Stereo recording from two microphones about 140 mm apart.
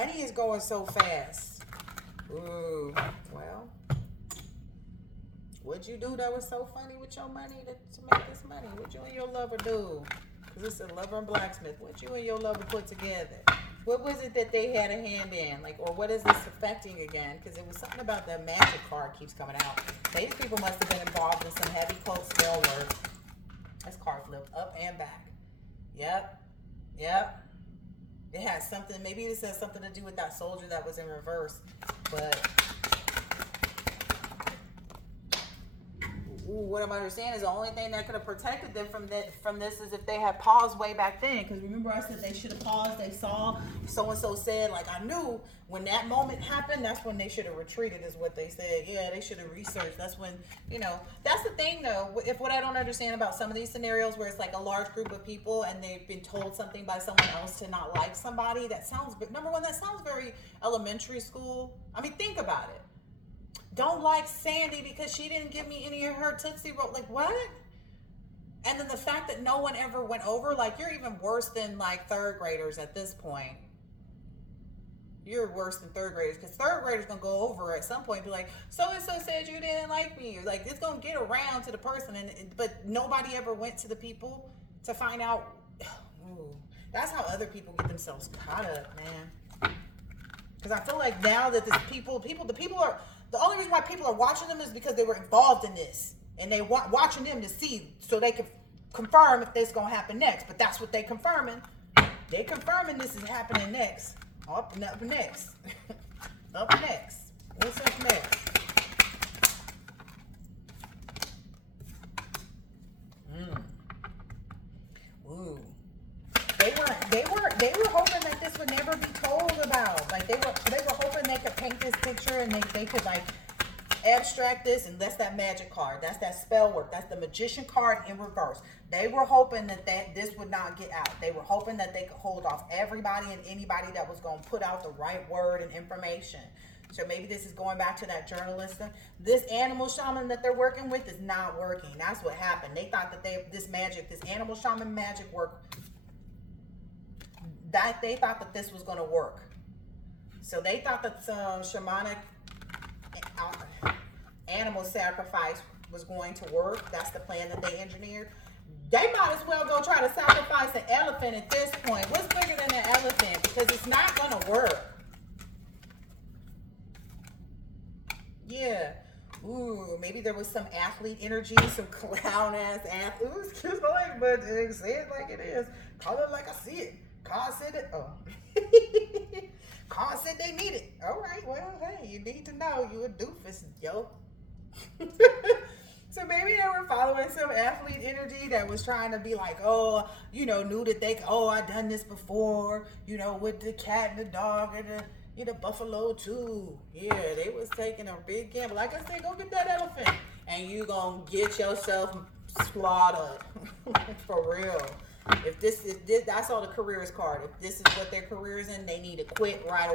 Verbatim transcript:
Money is going so fast. Ooh, well, what'd you do that was so funny with your money to, to make this money? What you and your lover do? Because it's a lover and blacksmith. What you and your lover put together? What was it that they had a hand in? Like, or what is this affecting again? Because it was something about the magic card keeps coming out. These people must have been involved in some heavy cult spell work. This card flipped up and back. Yep. Yep. It has something, maybe this has something to do with that soldier that was in reverse. But what I'm understanding is the only thing that could have protected them from that from this is if they had paused way back then. Because remember I said they should have paused. They saw so-and-so said, like, I knew when that moment happened, that's when they should have retreated is what they said. Yeah, they should have researched. That's when, you know, that's the thing though. If what I don't understand about some of these scenarios where it's like a large group of people and they've been told something by someone else to not like somebody, that sounds, number one, that sounds very elementary school. I mean, think about it. Don't like Sandy because she didn't give me any of her Tootsie Roll. Like, what? And then the fact that no one ever went over, like, you're even worse than, like, third graders at this point. You're worse than third graders because third graders going to go over at some point and be like, so-and-so said you didn't like me. Or, like, it's going to get around to the person. and But nobody ever went to the people to find out. Ooh, that's how other people get themselves caught up, man. Because I feel like now that the people, people, the people are... The only reason why people are watching them is because they were involved in this. And they wa watching them to see so they can confirm if this is going to happen next. But that's what they confirming. They confirming this is happening next. Up and up next. Up next. What's up next? Mm. Ooh. They were they were they were hoping that this would never be told about. Like they were they were hoping they could paint this picture and they, they could like abstract this, and that's that magic card. That's that spell work. That's the magician card in reverse. They were hoping that, that this would not get out. They were hoping that they could hold off everybody and anybody that was going to put out the right word and information. So maybe this is going back to that journalist. This animal shaman that they're working with is not working. That's what happened. They thought that they this magic, this animal shaman magic work, that they thought that this was going to work. So they thought that some shamanic animal sacrifice was going to work. That's the plan that they engineered. They might as well go try to sacrifice an elephant at this point. What's bigger than an elephant? Because it's not going to work. Yeah. Ooh, maybe there was some athlete energy, some clown ass athlete. Ooh, excuse my language, but say it like it is. Call it like I see it. Carl said it. Oh. Carl said they need it. All right, well, hey, you need to know you a doofus, yo. So maybe they were following some athlete energy that was trying to be like, oh, you know, knew that they, oh, I done this before, you know, with the cat and the dog and the, you know, buffalo too. Yeah, they was taking a big gamble. Like I said, go get that elephant and you gonna get yourself slaughtered for real. If this is this, that's all the careers card. If this is what their career is in, they need to quit right away.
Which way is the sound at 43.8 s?
25° left (ahead or behind).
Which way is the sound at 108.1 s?
20° left (ahead or behind).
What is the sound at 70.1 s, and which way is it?
A woman's voice, 40° left (ahead or behind).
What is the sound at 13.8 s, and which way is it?
A woman's voice, 35° left (ahead or behind).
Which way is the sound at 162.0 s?
20° left (ahead or behind).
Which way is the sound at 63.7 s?
40° left (ahead or behind).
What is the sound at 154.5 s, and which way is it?
Speech, 30° left (ahead or behind).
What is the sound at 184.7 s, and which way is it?
Laughter, 35° left (ahead or behind).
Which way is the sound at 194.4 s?
35° left (ahead or behind).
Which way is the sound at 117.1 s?
20° left (ahead or behind).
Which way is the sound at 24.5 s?
40° left (ahead or behind).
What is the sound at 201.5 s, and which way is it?
A woman's voice, 40° left (ahead or behind).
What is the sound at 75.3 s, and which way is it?
A woman's voice, 45° left (ahead or behind).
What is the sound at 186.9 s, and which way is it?
A woman's voice, 35° left (ahead or behind).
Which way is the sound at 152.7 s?
Centre (ahead or behind).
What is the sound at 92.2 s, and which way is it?
Speech, 35° left (ahead or behind).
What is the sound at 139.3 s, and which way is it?
Speech, 35° left (ahead or behind).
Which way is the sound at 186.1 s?
35° left (ahead or behind).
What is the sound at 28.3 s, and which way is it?
A woman's voice, 35° left (ahead or behind).